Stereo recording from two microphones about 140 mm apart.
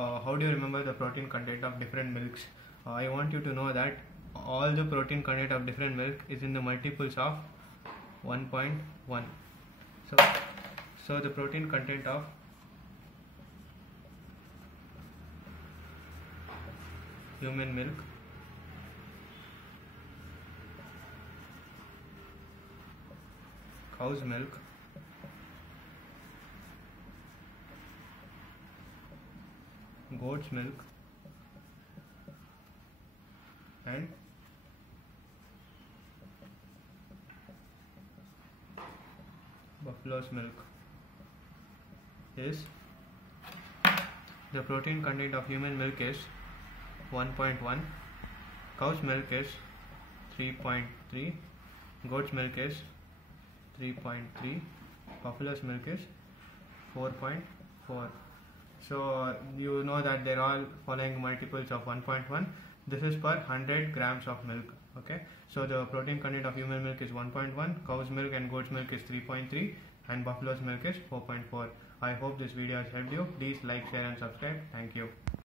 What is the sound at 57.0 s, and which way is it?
A man's voice, 30° left (ahead or behind).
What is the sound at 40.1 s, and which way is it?
Speech, 35° left (ahead or behind).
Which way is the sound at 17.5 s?
55° left (ahead or behind).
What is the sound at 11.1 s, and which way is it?
Speech, 50° left (ahead or behind).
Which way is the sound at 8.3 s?
40° left (ahead or behind).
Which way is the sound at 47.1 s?
35° left (ahead or behind).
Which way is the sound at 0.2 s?
40° left (ahead or behind).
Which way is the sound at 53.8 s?
35° left (ahead or behind).